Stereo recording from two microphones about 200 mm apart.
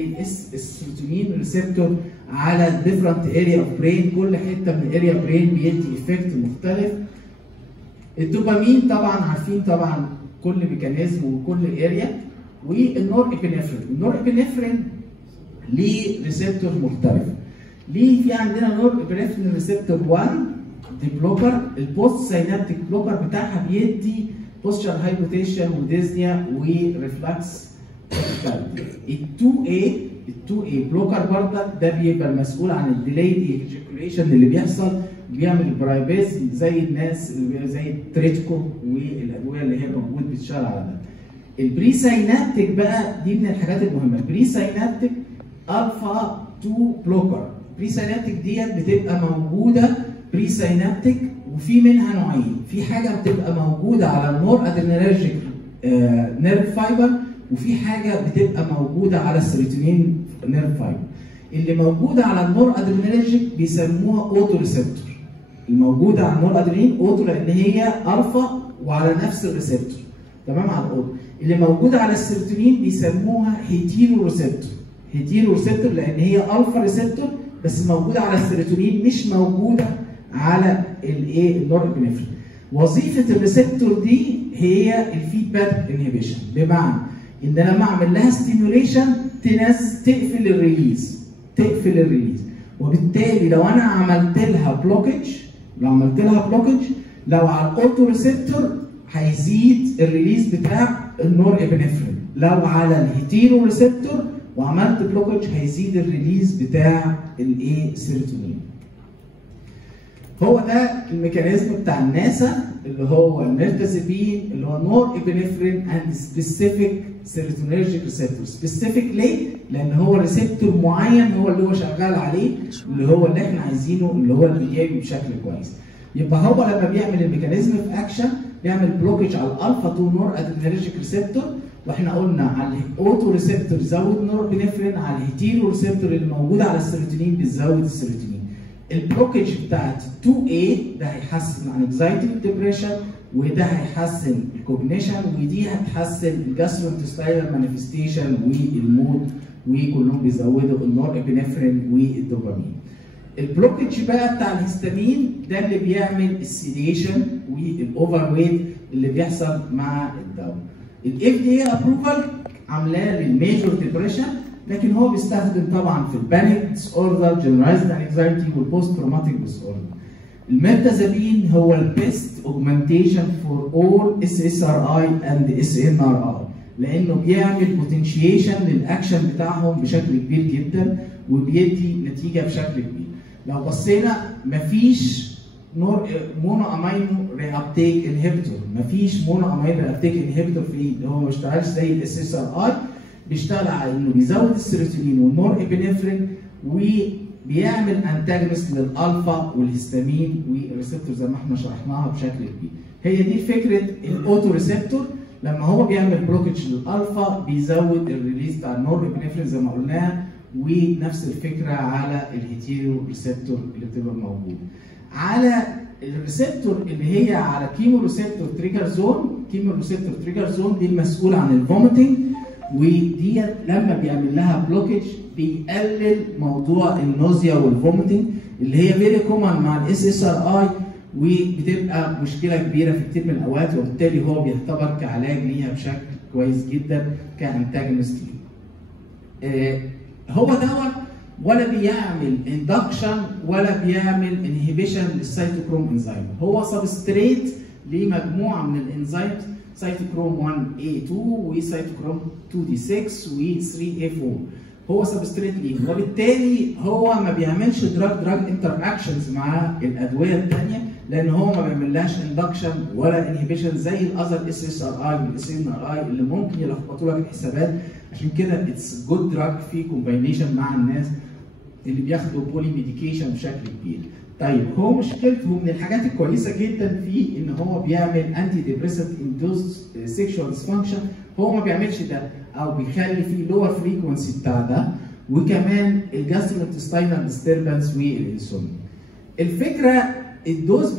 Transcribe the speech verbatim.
السيروتونين ريسبتور على different area of brain، كل حته من area of brain بيدي افكت مختلف. الدوبامين طبعا عارفين طبعا كل ميكانيزم وكل اريا. والنور ابينفرين، النور ابينفرين ليه ريسبتور مختلف. ليه في عندنا نور ابينفرين ريسبتور واحد دي بلوكر، البوست ساينابتيك بلوكر بتاعها بيدي بوستشر هايبوتيشن وديزنيا وريفلكس تاكيكارديا. ال2 اي ال2 اي بلوكر برضك ده بيبقى المسؤول عن الديلي ايجاكوليشن اللي بيحصل، بيعمل برايبيزم زي الناس زي التريتكو والادويه اللي هي موجود بتشتغل على ده. البري ساينابتيك بقى دي من الحاجات المهمه، البري ساينابتيك الفا اتنين بلوكر. بري ساينابتيك ديت بتبقى موجوده بري ساينابتيك وفي منها نوعين، في حاجه بتبقى موجوده على النور ادرينالجيك آه نيرف فايبر، وفي حاجه بتبقى موجوده على السيروتونين نيرف فايبر. اللي موجوده على النور ادرينالجيك بيسموها اوتو ريسبتور، الموجوده على النور ادرينالين اوتو لان هي الفا وعلى نفس الريسبتور تمام على الاوتو. اللي موجوده على السيروتونين بيسموها هيتيرو ريسبتور، هيتيرو ريسبتور لان هي الفا ريسبتور بس موجوده على السيروتونين مش موجوده على الايه النور ابينفرين. وظيفه الريسبتور دي هي الفيدباك انهبيشن، بمعنى ان انا لما اعمل لها ستيميوليشن تنزل تقفل الريليز تقفل الريليز وبالتالي لو انا عملت لها بلوكج لو عملت لها بلوكج لو على الاوتو ريسبتور هيزيد الريليز بتاع النور ابينفرين، لو على الهيتيرو ريسبتور وعملت بلوكج هيزيد الريليز بتاع الايه السيروتونين. هو ده الميكانيزم بتاع الناسا اللي هو الميرتازيبين اللي هو نور ابينفرين اند سبيسيفيك سيروتونيرجيك ريسبتور. سبيسيفيك ليه؟ لان هو ريسبتور معين هو اللي هو شغال عليه اللي هو اللي احنا عايزينه اللي هو اللي بيجي بشكل كويس. يبقى هو لما بيعمل الميكانيزم في اكشن بيعمل بلوكج على الالفا اتنين نور ادرينالجيك ريسبتور، واحنا قلنا على الاوتو ريسبتور زود نور ابينفرين، على الهيتيرو ريسبتور اللي موجود على السيروتونين بتزود السيروتونين. البلوكج بتاعت اتنين اي ده هيحسن عن انكزايتي وديبريشن، وده هيحسن الكوجنيشن، ودي هتحسن الجاستروانتستاينال مانيفستيشن والمود، وكلهم بيزودوا النور ابينفرين والدوبامين. البلوكج بقى بتاع الهستامين ده اللي بيعمل السيديشن والاوفر ويت اللي بيحصل مع الدواء. الاف دي اي ابروفال عاملاه للميجور ديبريشن، لكن هو بيستخدم طبعا في البانيك ديس اوردر، جنرالايزد انكزايتي والبوست تروماتيك ديس اوردر. الميرتازابين هو البيست اوجمانتيشن فور اول اس اس ار اي اند اس ان ار اي، لانه بيعمل بوتنشيشن للاكشن بتاعهم بشكل كبير جدا وبيدي نتيجه بشكل كبير. لو بصينا مفيش نور مونو امينو ري ابتيك انهبيتور، مفيش مونو امينو ري ابتيك انهبيتور في اللي هو ما بيشتغلش زي الاس اس ار اي، بيشتغل على انه بيزود السيروتونين والنور ابينفرين وبيعمل انتاجونست للالفا والهستامين والريسبتور زي ما احنا شرحناها بشكل كبير. هي دي فكره الاوتو ريسبتور، لما هو بيعمل بلوكج للالفا بيزود الريليز بتاع النور ابينفرين زي ما قلناها، ونفس الفكره على الهيتيرو ريسبتور اللي بتبقى موجوده. على الريسبتور اللي هي على كيمو ريسبتور تريجر زون، كيمو ريسبتور تريجر زون دي المسؤوله عن الفوميتنج، ودي لما بيعمل لها بلوكج بيقلل موضوع النوزيا والفوميتنج اللي هي فيري كومن مع الاس اس ار اي، وبتبقى مشكله كبيره في كتير من الاوقات، وبالتالي هو بيعتبر كعلاج ليها بشكل كويس جدا كانتاجونست. آه هو دوت ولا بيعمل اندكشن ولا بيعمل انهبيشن للسيتوكروم انزيم، هو سبستريت لمجموعه من الانزيمز سيتوكروم واحد اي اتنين وسيتوكروم اتنين دي ستة و تلاتة اي اربعة، هو سبستريت ليه، وبالتالي هو ما بيعملش دراج دراج انتر اكشنز مع الادويه الثانيه، لان هو ما بيعملهاش اندكشن ولا انهبيشن زي الاذر اس اس ار اي والاس ان ار اي اللي ممكن يلخبطوا لك الحسابات. عشان كده اتس جود دراج في كومباينيشن مع الناس اللي بياخدوا بولي ميديكيشن بشكل كبير. طيب هو مشكلته من الحاجات الكويسه جدا فيه ان هو بيعمل انتي ديبريسنت اندوز سيكشوال ديسفانكشن، هو ما بيعملش ده او بيخلي فيه لور فريكونسي بتاع ده، وكمان الجاستروانتستاينال ديستربنس والانسومنيا. الفكره الدوز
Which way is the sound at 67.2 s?
45° left (ahead or behind).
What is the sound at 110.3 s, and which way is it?
Music, 50° left (ahead or behind).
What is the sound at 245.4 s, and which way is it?
A man's voice, 45° left (ahead or behind).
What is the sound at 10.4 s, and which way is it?
A man's voice, 50° left (ahead or behind).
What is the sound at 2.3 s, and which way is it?
A man's voice, 50° left (ahead or behind).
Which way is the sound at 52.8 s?
50° left (ahead or behind).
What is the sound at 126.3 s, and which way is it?
A man's voice, 45° left (ahead or behind).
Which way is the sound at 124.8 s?
45° left (ahead or behind).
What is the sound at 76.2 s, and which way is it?
A man's voice, 45° left (ahead or behind).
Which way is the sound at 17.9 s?
50° left (ahead or behind).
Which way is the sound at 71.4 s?
45° left (ahead or behind).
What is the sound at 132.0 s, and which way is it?
A man's voice, 45° left (ahead or behind).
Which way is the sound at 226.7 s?
45° left (ahead or behind).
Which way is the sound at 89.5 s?
50° left (ahead or behind).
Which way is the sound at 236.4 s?
45° left (ahead or behind).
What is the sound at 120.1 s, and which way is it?
A man's voice, 45° left (ahead or behind).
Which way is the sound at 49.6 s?
50° left (ahead or behind).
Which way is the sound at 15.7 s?
45° left (ahead or behind).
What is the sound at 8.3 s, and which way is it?
A man's voice, 45° left (ahead or behind).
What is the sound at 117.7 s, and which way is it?
A man's voice, 45° left (ahead or behind).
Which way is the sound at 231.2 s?
45° left (ahead or behind).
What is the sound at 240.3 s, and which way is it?
A man's voice, 45° left (ahead or behind).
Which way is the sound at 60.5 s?
50° left (ahead or behind).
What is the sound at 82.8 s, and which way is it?
A man's voice, 45° left (ahead or behind).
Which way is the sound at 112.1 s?
45° left (ahead or behind).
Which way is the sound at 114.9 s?
45° left (ahead or behind).